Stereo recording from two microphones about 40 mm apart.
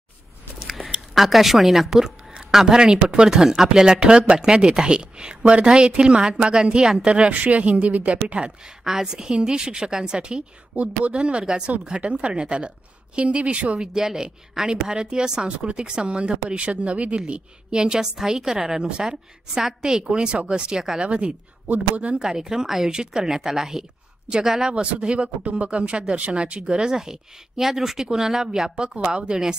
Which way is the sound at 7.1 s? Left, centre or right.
Right.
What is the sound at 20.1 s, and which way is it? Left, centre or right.
A woman's voice, right.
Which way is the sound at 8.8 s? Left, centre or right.
Centre.